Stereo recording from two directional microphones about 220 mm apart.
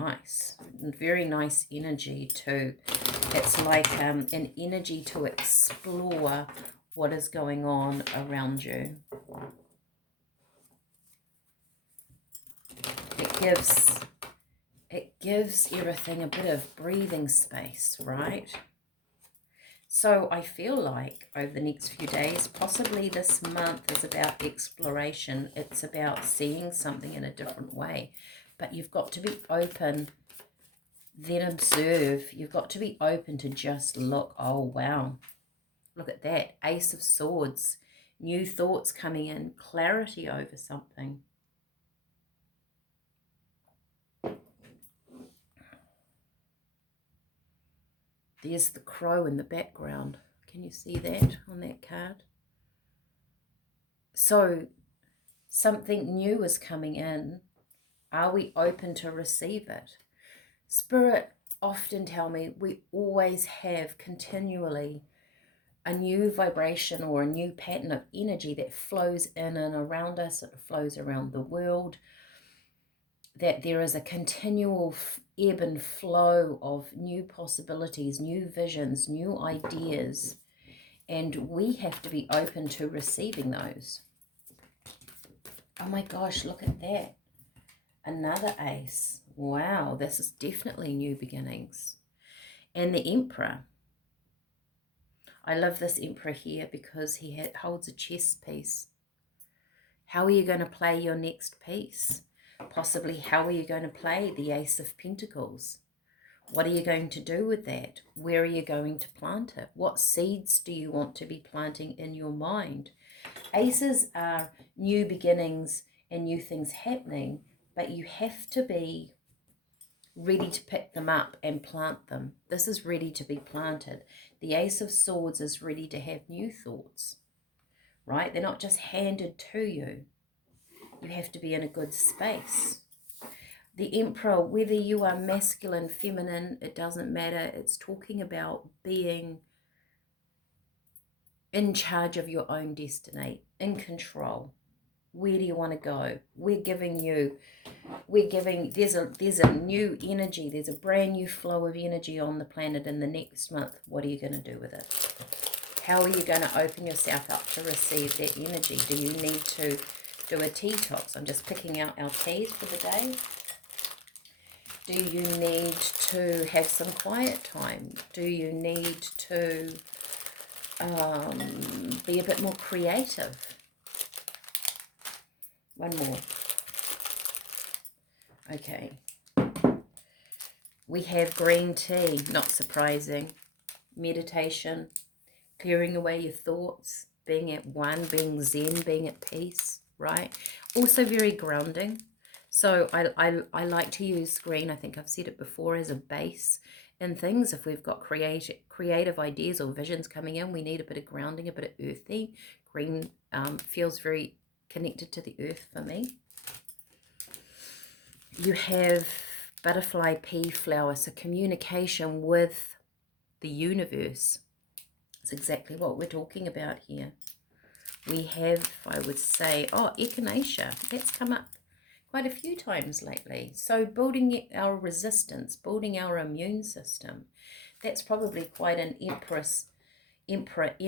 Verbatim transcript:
nice. Very nice energy too. It's like um, an energy to explore what is going on around you. It gives, it gives everything a bit of breathing space, right? So I feel like over the next few days, possibly this month is about exploration. It's about seeing something in a different way. But you've got to be open, then observe. You've got to be open to just look. Oh, wow. Look at that. Ace of Swords. New thoughts coming in. Clarity over something. There's the crow in the background. Can you see that on that card? So something new is coming in. Are we open to receive it? Spirit often tell me we always have continually a new vibration or a new pattern of energy that flows in and around us. It flows around the world. That there is a continual ebb and flow of new possibilities, new visions, new ideas, and we have to be open to receiving those. Oh my gosh, look at that. Another ace. Wow, this is definitely new beginnings. And the Emperor. I love this Emperor here because he had, holds a chess piece. How are you going to play your next piece? Possibly, how are you going to play the Ace of Pentacles? What are you going to do with that? Where are you going to plant it? What seeds do you want to be planting in your mind? Aces are new beginnings and new things happening, but you have to be ready to pick them up and plant them. This is ready to be planted. The Ace of Swords is ready to have new thoughts, right? They're not just handed to you. You have to be in a good space. The Emperor, whether you are masculine, feminine, it doesn't matter. It's talking about being in charge of your own destiny, in control. Where do you want to go? We're giving you, we're giving, there's a, there's a new energy. There's a brand new flow of energy on the planet in the next month. What are you going to do with it? How are you going to open yourself up to receive that energy? Do you need to do a detox? I'm just picking out our teas for the day. Do you need to have some quiet time? Do you need to um, be a bit more creative? One more. Okay. We have green tea, not surprising. Meditation, clearing away your thoughts, being at one, being zen, being at peace. Right? Also very grounding. So I, I, I like to use green, I think I've said it before, as a base in things. If we've got creative, creative ideas or visions coming in, we need a bit of grounding, a bit of earthy. Green um, feels very connected to the earth for me. You have butterfly pea flower, so communication with the universe. That's exactly what we're talking about here. We have, I would say, oh, echinacea. That's come up quite a few times lately. So building our resistance, building our immune system. That's probably quite an empress, emperor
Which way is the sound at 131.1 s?
50° left (ahead or behind).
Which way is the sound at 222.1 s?
50° left (ahead or behind).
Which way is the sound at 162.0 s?
30° left (ahead or behind).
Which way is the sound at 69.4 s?
45° left (ahead or behind).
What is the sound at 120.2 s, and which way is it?
Speech, 50° left (ahead or behind).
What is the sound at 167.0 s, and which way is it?
Speech, 50° left (ahead or behind).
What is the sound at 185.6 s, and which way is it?
Speech, 50° left (ahead or behind).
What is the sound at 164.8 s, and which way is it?
Speech, 25° left (ahead or behind).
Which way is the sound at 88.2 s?
45° left (ahead or behind).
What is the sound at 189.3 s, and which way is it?
Speech, 45° left (ahead or behind).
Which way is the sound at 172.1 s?
50° left (ahead or behind).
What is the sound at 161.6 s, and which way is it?
Speech, 50° left (ahead or behind).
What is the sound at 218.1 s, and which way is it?
Speech, 50° left (ahead or behind).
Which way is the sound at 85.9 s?
45° left (ahead or behind).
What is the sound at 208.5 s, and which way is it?
Speech, 50° left (ahead or behind).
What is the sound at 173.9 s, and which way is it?
Crumpling, 30° left (ahead or behind).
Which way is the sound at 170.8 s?
50° left (ahead or behind).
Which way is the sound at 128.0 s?
45° left (ahead or behind).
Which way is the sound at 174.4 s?
5° left (ahead or behind).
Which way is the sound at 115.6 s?
45° left (ahead or behind).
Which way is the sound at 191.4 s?
50° left (ahead or behind).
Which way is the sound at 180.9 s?
50° left (ahead or behind).